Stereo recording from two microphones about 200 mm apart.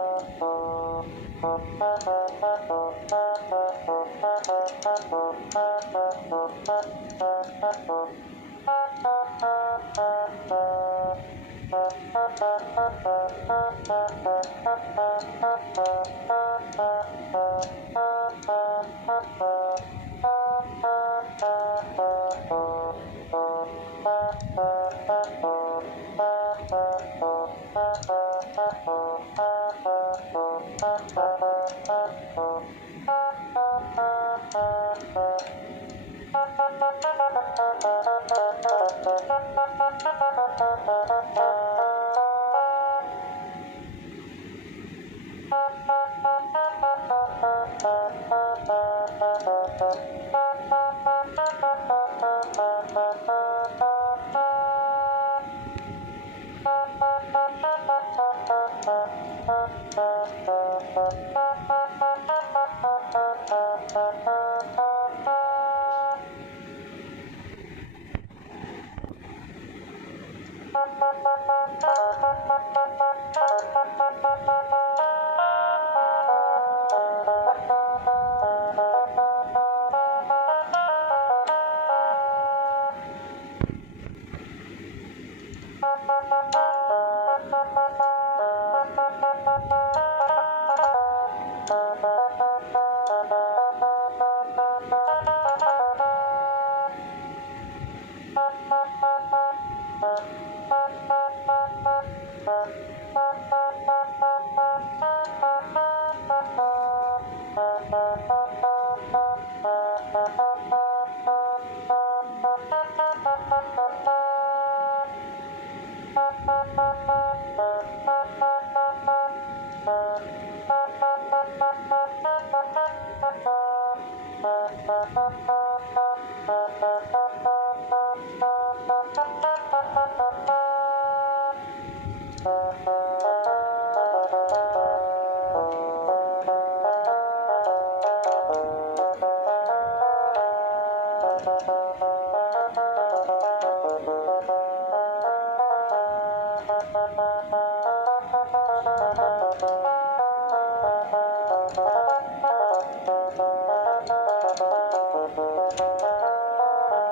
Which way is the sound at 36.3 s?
25° left (ahead or behind).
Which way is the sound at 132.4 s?
35° left (ahead or behind).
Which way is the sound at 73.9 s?
25° left (ahead or behind).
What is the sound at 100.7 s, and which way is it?
Music, 30° left (ahead or behind).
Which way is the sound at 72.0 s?
30° left (ahead or behind).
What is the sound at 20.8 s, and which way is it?
Music, 30° left (ahead or behind).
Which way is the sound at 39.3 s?
20° left (ahead or behind).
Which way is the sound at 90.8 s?
30° left (ahead or behind).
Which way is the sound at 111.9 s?
30° left (ahead or behind).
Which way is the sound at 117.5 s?
30° left (ahead or behind).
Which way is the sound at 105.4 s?
30° left (ahead or behind).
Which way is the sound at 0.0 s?
35° left (ahead or behind).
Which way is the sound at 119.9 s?
35° left (ahead or behind).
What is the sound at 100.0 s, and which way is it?
Vehicle, 35° left (ahead or behind).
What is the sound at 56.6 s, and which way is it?
Music, 25° left (ahead or behind).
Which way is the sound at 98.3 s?
30° left (ahead or behind).